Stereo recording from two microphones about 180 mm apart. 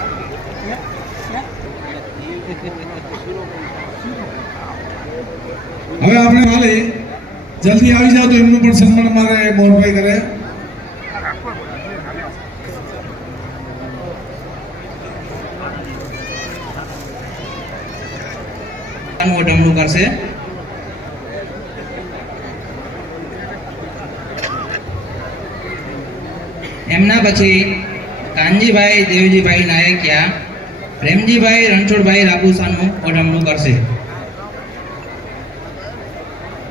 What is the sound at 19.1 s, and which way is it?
A man's voice, 55° right (ahead or behind).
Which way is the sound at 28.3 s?
60° right (ahead or behind).